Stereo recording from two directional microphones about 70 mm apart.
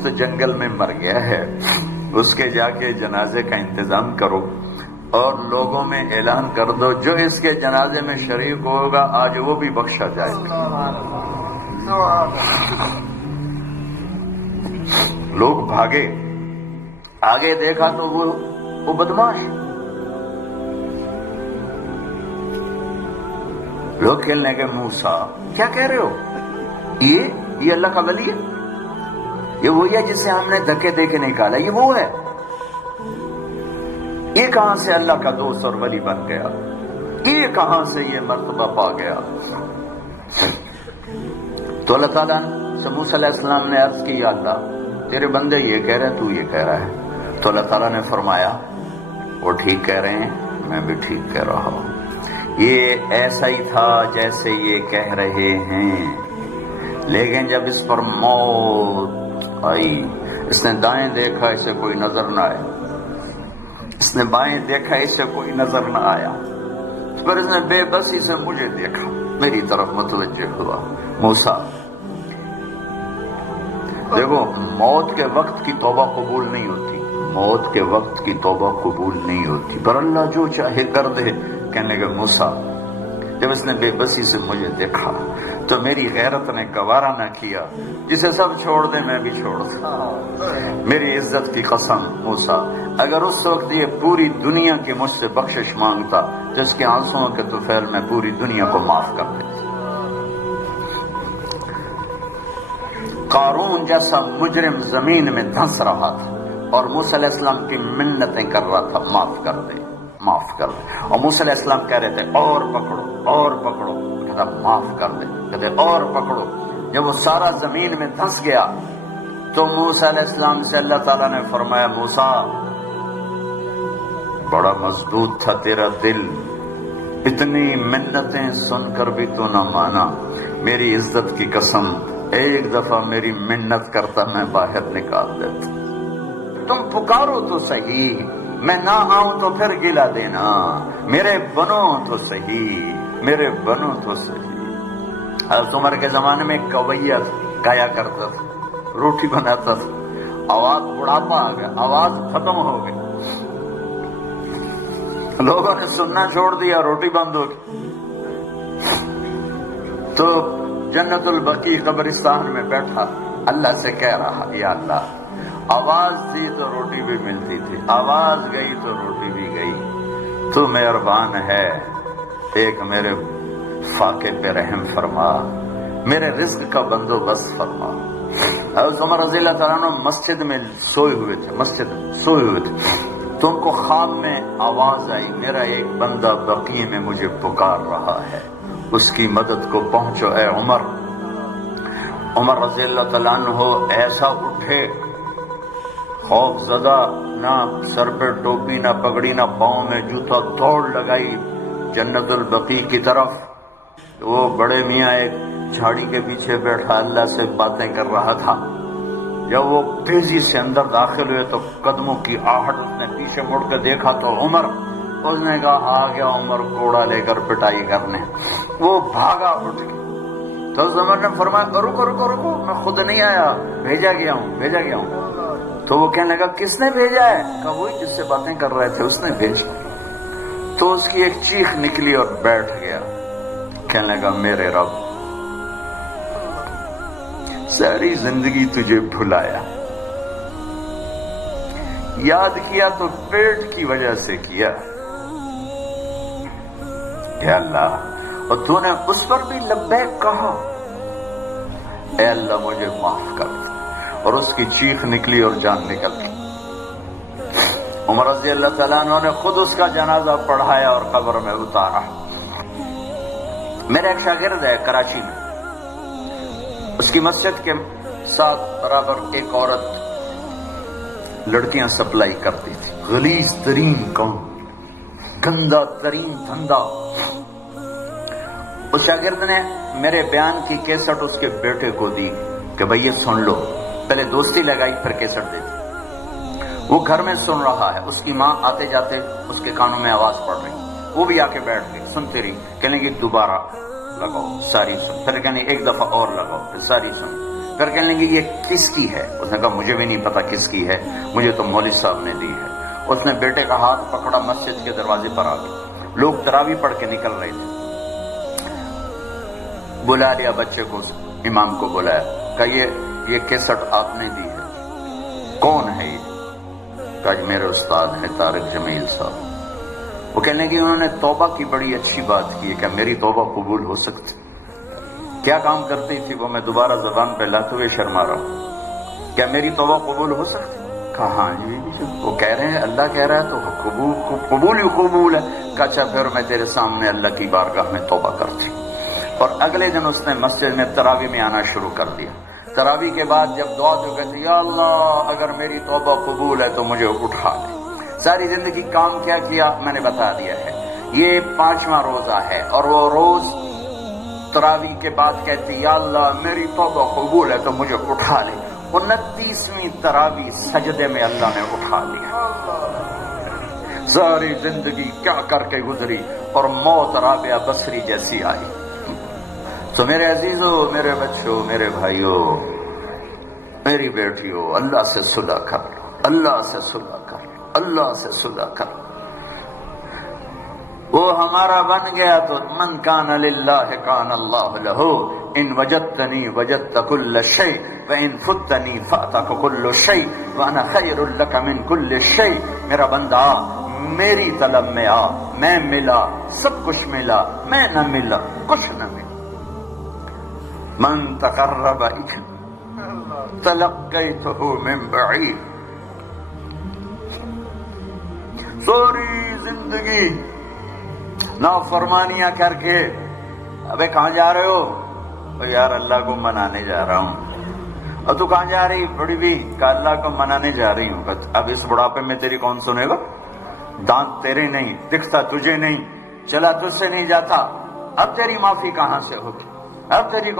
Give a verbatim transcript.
तो जंगल में मर गया है, उसके जाके जनाजे का इंतजाम करो और लोगों में ऐलान कर दो जो इसके जनाजे में शरीक होगा आज वो भी बख्शा जाएगा। लोग भागे, आगे देखा तो वो वो बदमाश। लोग खेलने के मूसा क्या कह रहे हो, ये ये अल्लाह का वली है, ये वही है जिससे हमने धक्के देके निकाला, ये वो है, ये कहां से अल्लाह का दोस्त और वली बन गया, ये कहां से ये मर्तबा पा गया। तो अल्लाह ताला से मूसा अलैहिस्सलाम ने अर्ज की, या अल्लाह तेरे बंदे ये कह रहे तू ये कह रहा है। तो अल्लाह ताला ने फरमाया वो ठीक कह रहे हैं, मैं भी ठीक कह रहा हूं। ये ऐसा ही था जैसे ये कह रहे हैं, लेकिन जब इस पर मौत आई, इसने दाएं देखा इसे कोई नजर ना आया, इसने बाएं देखा इसे कोई नजर ना आया, पर इसने बेबसी से मुझे देखा, मेरी तरफ मुतवज्जे हुआ। मूसा देखो, मौत के वक्त की तौबा कबूल नहीं होती, मौत के वक्त की तौबा कबूल नहीं होती, पर अल्लाह जो चाहे कर दे। कहने लगे मूसा जब इसने बेबसी से मुझे देखा तो मेरी गैरत ने गवारा ना किया, जिसे सब छोड़ दे मैं भी छोड़ दूं। मेरी इज्जत की कसम मूसा, अगर उस वक्त ये पूरी दुनिया की मुझसे बख्शिश मांगता तो इसके आंसुओं के तुफैल में पूरी दुनिया को माफ कर देता। कारून जैसा मुजरिम जमीन में धंस रहा था और मूसा अलैहिस्सलाम की मिन्नतें कर रहा था, माफ कर दे माफ कर दे। और मूसा अलैहिस्सलाम कह रहे थे और पकड़ो और पकड़ो, कहता माफ कर दे, कहते और पकड़ो। जब वो सारा जमीन में धंस गया तो मूसा अलैहिस्सलाम से अल्लाह ताला ने फरमाया, मूसा बड़ा मजबूत था तेरा दिल, इतनी मिन्नतें सुनकर भी तो न माना, मेरी इज्जत की कसम एक दफा मेरी मिन्नत करता मैं बाहर निकाल देता। तुम पुकारो तो सही, मैं ना आऊं तो फिर गिला देना, मेरे बनो तो सही, मेरे बनो तो सही। हज़रत उमर के जमाने में कवैया गाया करता था, रोटी बनाता था, आवाज बुढ़ापा आ गया, आवाज खत्म हो गई, लोगों ने सुनना छोड़ दिया, रोटी बंद हो गई। तो जन्नतुल बकी कब्रिस्तान में बैठा अल्लाह से कह रहा, या अल्लाह आवाज थी तो रोटी भी मिलती थी, आवाज गई तो रोटी भी गई, तू मेहरबान है, एक मेरे फाके पे रहम फरमा, मेरे रिज्क का बंदोबस्त फरमा। हज़रत उमर रज़ियल्लाहु ताला अन्हु मस्जिद में सोए हुए थे, मस्जिद में सोए हुए थे, तुमको ख्वाब में आवाज आई, मेरा एक बंदा बकी में मुझे पुकार रहा है, उसकी मदद को पहुंचो ए उमर। उमर रज़ियल्लाहु ताला अन्हु ऐसा उठे, खौफ ज़दा, ना सर पे टोपी ना पगड़ी ना पाँव में जूता, दौड़ लगाई जन्नतुल बकी की तरफ। वो बड़े मियाँ एक झाड़ी के पीछे बैठा अल्लाह से बातें कर रहा था। जब वो तेजी से अंदर दाखिल हुए तो कदमों की आहट, उसने पीछे मुड़ कर देखा तो उमर, उसने कहा आ गया उमर कोड़ा लेकर पिटाई करने। वो भागा उठ के, तो उमर ने फरमाया रुको रुको रुको, मैं खुद नहीं आया, भेजा गया हूँ भेजा गया हूँ। तो वो कहने लगा किसने भेजा है? कहा वही जिससे बातें कर रहे थे उसने भेजा। तो उसकी एक चीख निकली और बैठ गया। कहने लगा, मेरे रब, सारी जिंदगी तुझे भुलाया, याद किया तो पेट की वजह से किया, या अल्लाह, और तूने उस पर भी लब्बैक कहा, ए अल्लाह मुझे माफ कर। और उसकी चीख निकली और जान निकल गई। उमर रज़ी अल्लाह तआला अन्हु ने खुद उसका जनाजा पढ़ाया और कब्र में उतारा। मेरा एक शागिर्द है कराची में, उसकी मस्जिद के साथ बराबर एक औरत लड़कियां सप्लाई करती थी। गलीज तरीन काम, गंदा तरीन धंधा। उस शागिर्द ने मेरे बयान की कैसेट उसके बेटे को दी कि भाई ये सुन लो। पहले दोस्ती लगाई, फिर कैसेट दे दी। वो घर में सुन रहा है, उसकी माँ आते जाते उसके कानों में आवाज पड़ रही, वो भी आके बैठ गई, सुनती रही। कहने की दोबारा लगाओ, सारी सुन। फिर कहने एक दफा और लगाओ, फिर सारी सुन। फिर कहने लगी ये किसकी है? उसने कहा मुझे भी नहीं पता किसकी है, मुझे तो मौलवी साहब ने दी है। उसने बेटे का हाथ पकड़ा, मस्जिद के दरवाजे पर आ गई। लोग तरावी पढ़ के निकल रहे थे। बुला लिया बच्चे को, इमाम को बुलाया, कहा ये ये कैसेट आपने दी है, कौन है ये? कहा मेरे उस्ताद है तारिक जमील साहब। वो कहने की उन्होंने तौबा की बड़ी अच्छी बात की है, क्या मेरी तौबा कबूल हो सकती? क्या काम करती थी वो, मैं दोबारा जबान पे लाते हुए शर्मा रहा हूं, क्या मेरी तौबा कबूल हो सकती? कहा हाँ जी, वो कह रहे हैं, अल्लाह कह रहा है तो कबूल कबूल ही कबूल है। कहा अच्छा फिर मैं तेरे सामने अल्लाह की बारगाह में तौबा करती। और अगले दिन उसने मस्जिद में तरावी में आना शुरू कर दिया। तरावी के बाद जब दुआ जो कहती, या अल्लाह अगर मेरी तौबा कबूल है तो मुझे उठा ले। सारी जिंदगी काम क्या किया मैंने बता दिया है। ये पांचवा रोजा है और वो रोज तरावी के बाद कहती, या अल्लाह मेरी तौबा कबूल है तो मुझे उठा ले। उनतीसवीं तरावी सजदे में अल्लाह ने उठा लिया। सारी जिंदगी क्या करके गुजरी और मौत राबिया बसरी जैसी आई। तो मेरे अजीजों, मेरे बच्चों, मेरे भाइयों, मेरी बेटियों, अल्लाह से सुलह कर लो, अल्लाह से सुलह कर लो, अल्लाह से सुलह कर लो। वो हमारा बन गया तो मन कान लिल्लाह कान अल्लाह लहू, इन वजदतनी वजदत कुल्ल शै व इन फुतनी फातक कुल्ल शै व अना खैरुल लक मिन कुल्ल शै। मेरा बंदा मेरी तलब में आ, मैं मिला सब कुछ मिला, मैं न मिला कुछ न मिला। मन तक़र्रब तलक़्क़ैतुहु मिन बईद। सारी जिंदगी नाफरमानियां करके, अबे कहां जा रहे हो? तो यार अल्लाह को मनाने जा रहा हूं। और तू कहां जा रही? बड़ी भी का अल्लाह को मनाने जा रही हूं। अब इस बुढ़ापे में तेरी कौन सुनेगा? दांत तेरे नहीं, दिखता तुझे नहीं, चला तुझसे नहीं जाता, अब तेरी माफी कहां से होगी? अब तेरी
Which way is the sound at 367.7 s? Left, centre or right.
Right.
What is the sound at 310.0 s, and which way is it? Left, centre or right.
A woman's voice, right.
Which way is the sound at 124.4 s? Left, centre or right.
Right.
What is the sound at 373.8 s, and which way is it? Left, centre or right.
A man's voice, right.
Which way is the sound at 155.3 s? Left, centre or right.
Right.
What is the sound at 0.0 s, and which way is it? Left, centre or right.
A man's voice, right.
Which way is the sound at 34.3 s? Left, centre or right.
Right.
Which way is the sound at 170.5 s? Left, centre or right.
Right.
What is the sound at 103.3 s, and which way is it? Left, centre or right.
A man's voice, right.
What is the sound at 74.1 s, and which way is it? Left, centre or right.
Speech, right.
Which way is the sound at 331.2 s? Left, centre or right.
Right.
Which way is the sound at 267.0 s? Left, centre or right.
Right.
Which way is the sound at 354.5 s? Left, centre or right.
Right.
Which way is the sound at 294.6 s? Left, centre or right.
Right.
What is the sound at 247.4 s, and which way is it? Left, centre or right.
A man's voice, right.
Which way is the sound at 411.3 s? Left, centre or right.
Right.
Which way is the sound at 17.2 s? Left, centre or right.
Right.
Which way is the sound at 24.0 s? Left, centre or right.
Right.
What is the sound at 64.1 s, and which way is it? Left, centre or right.
Music, right.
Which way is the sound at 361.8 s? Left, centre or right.
Right.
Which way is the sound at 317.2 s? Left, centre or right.
Right.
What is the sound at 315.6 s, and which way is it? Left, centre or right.
Speech, right.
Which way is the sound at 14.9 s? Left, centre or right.
Right.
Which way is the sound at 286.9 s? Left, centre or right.
Right.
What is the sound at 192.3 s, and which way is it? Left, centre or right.
A man's voice, right.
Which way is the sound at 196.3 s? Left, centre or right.
Right.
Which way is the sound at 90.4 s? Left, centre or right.
Right.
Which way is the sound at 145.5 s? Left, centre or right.
Right.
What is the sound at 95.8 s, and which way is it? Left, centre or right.
A man's voice, right.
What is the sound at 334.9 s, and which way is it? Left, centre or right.
A man's voice, right.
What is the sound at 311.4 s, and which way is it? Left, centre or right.
A man's voice, right.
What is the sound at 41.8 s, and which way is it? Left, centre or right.
A man's voice, right.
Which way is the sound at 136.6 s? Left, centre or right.
Right.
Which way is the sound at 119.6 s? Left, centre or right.
Right.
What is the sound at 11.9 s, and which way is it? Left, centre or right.
A man's voice, right.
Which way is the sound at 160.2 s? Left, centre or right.
Right.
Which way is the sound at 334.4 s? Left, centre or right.
Right.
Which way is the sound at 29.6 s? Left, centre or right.
Right.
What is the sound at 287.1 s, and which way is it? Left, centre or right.
A woman's voice, right.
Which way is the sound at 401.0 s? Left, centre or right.
Right.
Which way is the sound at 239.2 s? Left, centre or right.
Right.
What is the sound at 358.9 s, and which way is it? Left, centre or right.
A man's voice, right.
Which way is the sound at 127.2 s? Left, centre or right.
Right.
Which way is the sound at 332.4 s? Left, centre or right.
Right.